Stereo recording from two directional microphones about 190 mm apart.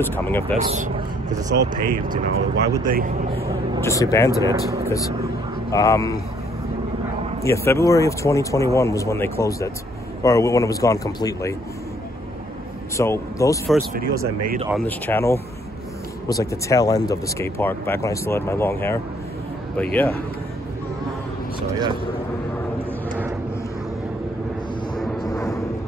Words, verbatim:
is coming of this, because it's all paved, you know. Why would they just abandon it? Because um yeah, February of twenty twenty-one was when they closed it, or when it was gone completely. So those first videos I made on this channel was like the tail end of the skate park, back when I still had my long hair. But yeah, so yeah.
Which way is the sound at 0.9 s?
20° right (ahead or behind).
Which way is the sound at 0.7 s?
40° right (ahead or behind).